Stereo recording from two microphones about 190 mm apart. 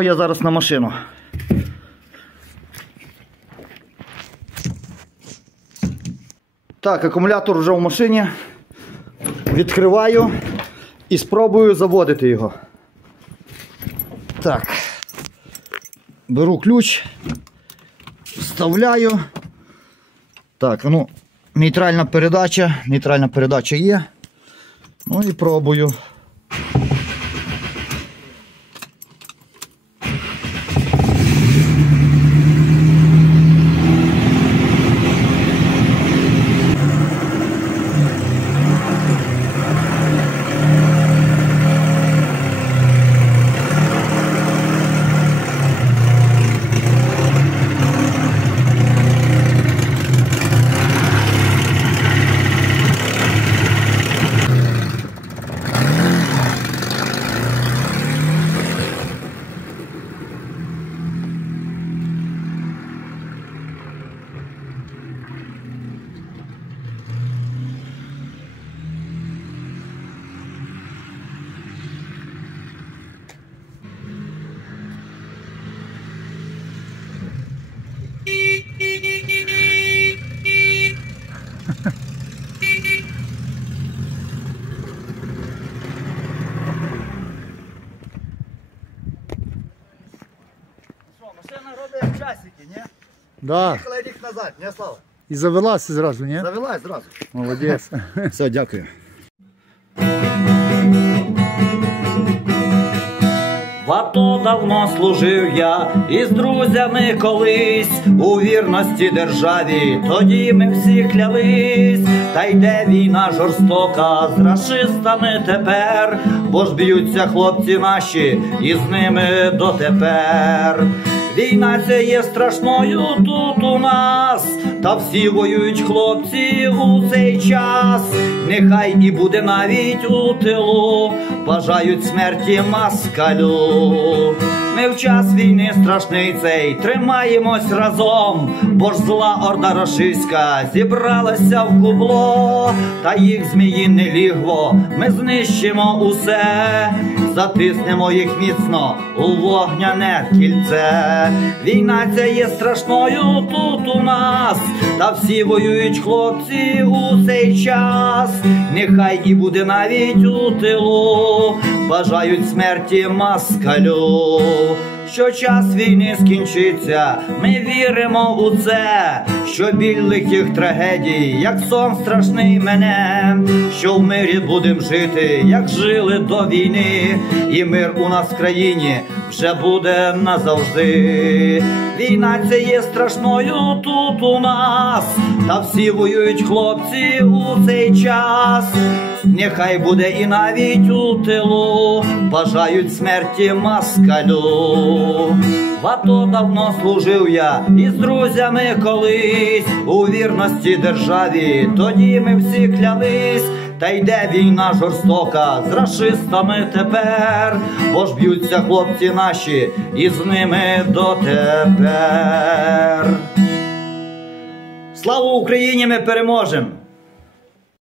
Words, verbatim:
Я зараз на машину. Так, акумулятор вже в машині. Відкриваю і спробую заводити його. Так. Беру ключ. Вставляю. Так, ну, нейтральна передача. Нейтральна передача є. Ну і пробую. Машина робить часики, ні? Да. Їхала рік назад, не, Слава? І завелася зразу, ні? Завелась зразу. Молодець. Все, дякую. В АТО давно служив я із друзями колись у вірності державі, тоді ми всі клялись. Та йде війна жорстока з рашистами тепер, бо ж б'ються хлопці наші і з ними дотепер. Війна ця є страшною тут у нас, та всі воюють хлопці у цей час. Нехай і буде навіть у тилу, бажають смерті москалю. Ми в час війни страшний цей тримаємось разом, бо ж зла орда рашистська зібралася в кубло. Та їх зміїне лігво ми знищимо усе, затиснемо їх міцно у вогняне кільце. Війна ця є страшною тут у нас, та всі воюють хлопці у цей час. Нехай і буде навіть у тилу, бажають смерті москалю. Що час війни скінчиться, ми віримо у це, що біль лихих трагедій, як сон страшний мене, що в мирі будем жити, як жили до війни, і мир у нас в країні вже буде назавжди. Війна ця є страшною тут у нас, та всі воюють хлопці у цей час. Нехай буде і навіть у тилу, бажають смерті москалю. В АТО давно служив я із друзями колись у вірності державі, тоді ми всі клялись. Та йде війна жорстока з рашистами тепер, бо ж б'ються хлопці наші і з ними дотепер. Слава Україні, ми переможемо!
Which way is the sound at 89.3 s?
15° left (ahead or behind).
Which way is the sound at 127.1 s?
Centre (ahead or behind).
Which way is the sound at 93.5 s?
15° right (ahead or behind).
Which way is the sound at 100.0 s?
15° right (ahead or behind).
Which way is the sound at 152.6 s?
Centre (ahead or behind).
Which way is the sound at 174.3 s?
Centre (ahead or behind).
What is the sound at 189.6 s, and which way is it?
Music, centre (ahead or behind).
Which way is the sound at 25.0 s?
25° right (ahead or behind).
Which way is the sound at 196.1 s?
Centre (ahead or behind).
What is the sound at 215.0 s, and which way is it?
Music, centre (ahead or behind).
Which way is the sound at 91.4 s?
Centre (ahead or behind).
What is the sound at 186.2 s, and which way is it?
Music, centre (ahead or behind).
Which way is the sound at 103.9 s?
Centre (ahead or behind).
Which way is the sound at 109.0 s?
Centre (ahead or behind).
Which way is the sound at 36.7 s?
10° left (ahead or behind).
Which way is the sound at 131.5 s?
Centre (ahead or behind).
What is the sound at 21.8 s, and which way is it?
Speech, 5° left (ahead or behind).